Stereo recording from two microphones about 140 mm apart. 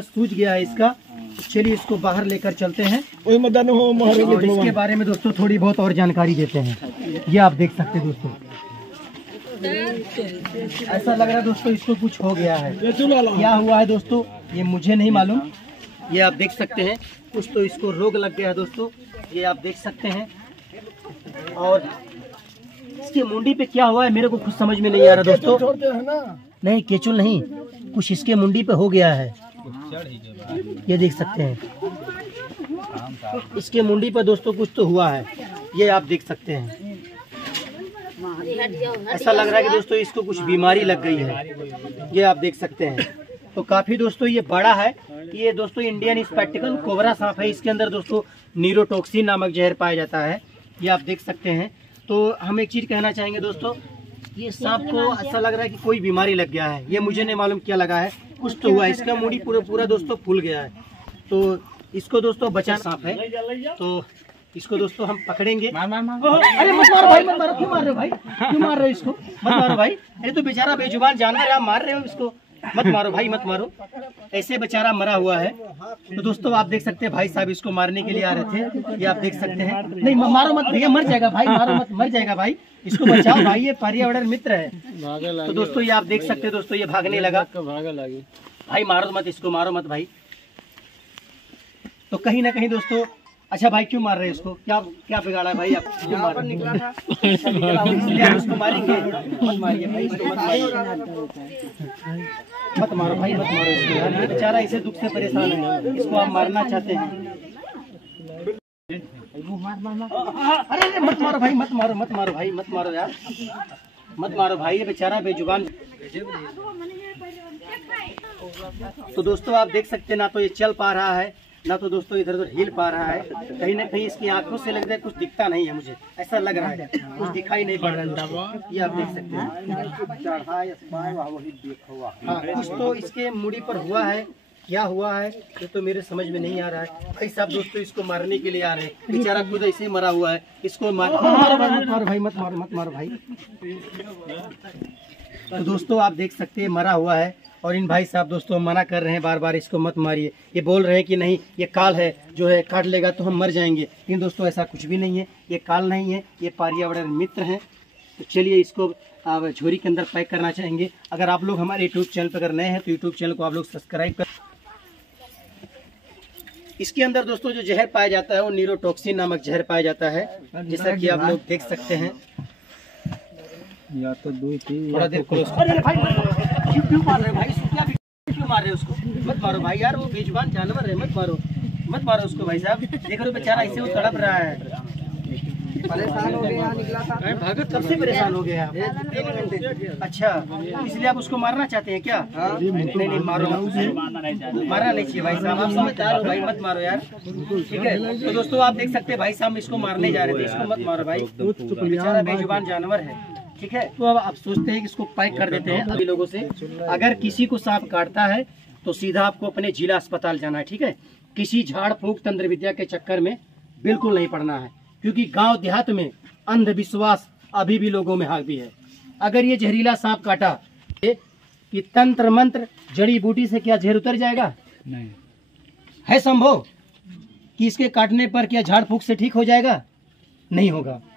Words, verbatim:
सूझ गया है इसका। चलिए इसको बाहर लेकर चलते हैं और इसके बारे में दोस्तों थोड़ी बहुत और जानकारी देते हैं। ये आप देख सकते हैं दोस्तों, ऐसा लग रहा है दोस्तों इसको कुछ हो गया है। क्या हुआ है दोस्तों ये मुझे नहीं मालूम। ये आप देख सकते हैं कुछ तो इसको रोग लग गया है दोस्तों, ये आप देख सकते हैं। और इसके मुंडी पे क्या हुआ है मेरे को कुछ समझ में नहीं आ रहा दोस्तों। नहीं केचुल नहीं, कुछ इसके मुंडी पे हो गया है। ये देख सकते हैं इसके मुंडी पर दोस्तों कुछ तो हुआ है, ये आप देख सकते हैं। ऐसा लग रहा है कि दोस्तों इसको कुछ बीमारी लग गई है, ये आप देख सकते हैं। तो काफी दोस्तों ये बड़ा है। ये दोस्तों इंडियन स्पेक्टिकल कोबरा सांप है। इसके अंदर दोस्तों न्यूरोटॉक्सिन नामक जहर पाया जाता है, ये आप देख सकते हैं। तो हम एक चीज कहना चाहेंगे दोस्तों, ये सांप को ऐसा लग रहा है कि कोई बीमारी लग गया है। ये मुझे नहीं मालूम क्या लगा है, कुछ तो हुआ है। इसका मुड़ी पूरा पूरा दोस्तों फूल गया है। तो इसको दोस्तों बचा सांप है, तो इसको दोस्तों हम पकड़ेंगे। मार मार मार। अरे मत मारो भाई, मत मारो। क्यों मार रहे हो भाई, क्यों मार रहे हो इसको? मत मारो भाई, ये तो बेचारा बेजुबान जानवर है, आप मार रहे हो इसको। मत मारो भाई, मत मारो। ऐसे बेचारा मरा हुआ है। तो दोस्तों आप देख सकते हैं भाई साहब इसको मारने के लिए आ रहे थे, ये आप देख सकते हैं। नहीं मारो मत भैया, मर जाएगा भाई, मारो मत, मर जाएगा भाई, इसको बचाओ भाई, ये पर्यावरण मित्र है। तो दोस्तों ये आप देख सकते हैं दोस्तों, ये भागने लगा। भाई मारो मत इसको, मारो मत भाई। तो कहीं ना कहीं दोस्तों, अच्छा भाई क्यों मार रहे हैं इसको? क्या क्या बिगाड़ा है भाई? आप क्यों मार रहे निकला था इसलिए उसको मारेंगे? मत मारिए भाई इसको, मत मारिए, मत मारो भाई, मत मारो इसको यार, ये बेचारा इसे दुख से परेशान है, इसको आप मारना चाहते हैं। मार मार मार। अरे मत मारो भाई, मत मारो, मत मारो भाई, मत मारो यार, मत मारो भाई, ये बेचारा बेजुबान। तो दोस्तों आप देख सकते हैं ना तो ये चल पा रहा है, ना तो दोस्तों इधर उधर हिल पा रहा है। कहीं ना कहीं इसकी आंखों से लग रहा है कुछ दिखता नहीं है, मुझे ऐसा लग रहा है कुछ दिखाई नहीं पड़ रहा है। ये आप देख सकते हैं हाँ, कुछ तो इसके मुड़ी पर हुआ है। क्या हुआ है ये तो मेरे समझ में नहीं आ रहा है। भाई साहब दोस्तों इसको मारने के लिए आ रहे हैं, बेचारा खुद ऐसे मरा हुआ है, इसको मार मत मारो भाई, मत मारो, मत मारो भाई। तो दोस्तों आप देख सकते हैं मरा हुआ है और इन भाई साहब दोस्तों मना कर रहे हैं बार बार, इसको मत मारिए। ये बोल रहे हैं कि नहीं ये काल है, जो है काट लेगा तो हम मर जाएंगे। लेकिन दोस्तों ऐसा कुछ भी नहीं है, ये काल नहीं है, ये पर्यावरण मित्र है। तो चलिए इसको आप झोरी के अंदर पैक करना चाहेंगे। अगर आप लोग हमारे यूट्यूब चैनल पर अगर नए हैं तो यूट्यूब चैनल को आप लोग सब्सक्राइब कर। इसके अंदर दोस्तों जो जहर पाया जाता है वो न्यूरोटॉक्सिन नामक जहर पाया जाता है, जैसा कि आप लोग देख सकते हैं। या तो दो थोड़ा देर क्लोज। अरे भाई क्यों क्यों मार रहे हो भाई इसको? क्या क्यों मार रहे हो उसको? मत मारो भाई यार, वो बेजुबान जानवर है, मत मारो, मत मारो उसको भाई साहब। देख लो बेचारा इससे वो तड़प रहा है, परेशान हो गया, निकला था भागत तब से परेशान हो गया। अच्छा इसलिए आप उसको मारना चाहते हैं क्या? नहीं नहीं मारो, मारना नहीं चाहिए भाई साहब, आप समझदार हो भाई, मत मारो यार, ठीक है। तो दोस्तों आप देख सकते हैं भाई साहब इसको मारने जा रहे थे, इसको मत मारो भाई, बेचारा बेजुबान जानवर है, ठीक है। तो अब आप सोचते हैं कि इसको पैक कर देते हैं अभी लोगों से। अगर किसी को सांप काटता है तो सीधा आपको अपने जिला अस्पताल जाना है, ठीक है। किसी झाड़ फूक तंत्र विद्या के चक्कर में बिल्कुल नहीं पड़ना है, क्योंकि गांव देहात में अंधविश्वास अभी भी लोगों में हावी है। अगर ये जहरीला सांप काटा कि तंत्र मंत्र जड़ी बूटी से क्या जहर उतर जाएगा? नहीं है संभव कि इसके काटने पर क्या झाड़ फूक से ठीक हो जाएगा? नहीं होगा।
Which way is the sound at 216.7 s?
Centre (ahead or behind).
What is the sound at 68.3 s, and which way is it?
Speech, 10° left (ahead or behind).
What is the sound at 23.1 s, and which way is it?
A man's voice, 10° left (ahead or behind).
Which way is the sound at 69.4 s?
5° left (ahead or behind).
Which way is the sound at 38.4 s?
90° left.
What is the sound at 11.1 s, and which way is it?
Speech, 35° left (ahead or behind).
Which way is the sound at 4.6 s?
5° left (ahead or behind).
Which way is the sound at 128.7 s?
35° left (ahead or behind).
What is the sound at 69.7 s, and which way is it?
Speech, 10° right (ahead or behind).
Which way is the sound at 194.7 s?
5° right (ahead or behind).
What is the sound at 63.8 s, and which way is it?
Speech, 30° left (ahead or behind).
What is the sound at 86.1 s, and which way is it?
Speech, 5° right (ahead or behind).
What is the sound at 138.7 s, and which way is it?
Speech, 30° left (ahead or behind).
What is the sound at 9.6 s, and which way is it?
Speech, 90° left.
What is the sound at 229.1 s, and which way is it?
Speech, 55° left (ahead or behind).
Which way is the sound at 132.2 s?
40° left (ahead or behind).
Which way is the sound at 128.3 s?
55° left (ahead or behind).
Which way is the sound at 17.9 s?
40° left (ahead or behind).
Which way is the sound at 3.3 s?
45° right (ahead or behind).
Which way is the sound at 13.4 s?
55° left (ahead or behind).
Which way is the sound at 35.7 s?
20° right (ahead or behind).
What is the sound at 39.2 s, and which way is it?
A man's voice, centre (ahead or behind).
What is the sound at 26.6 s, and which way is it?
Speech, 25° right (ahead or behind).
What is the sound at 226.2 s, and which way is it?
Speech, 45° left (ahead or behind).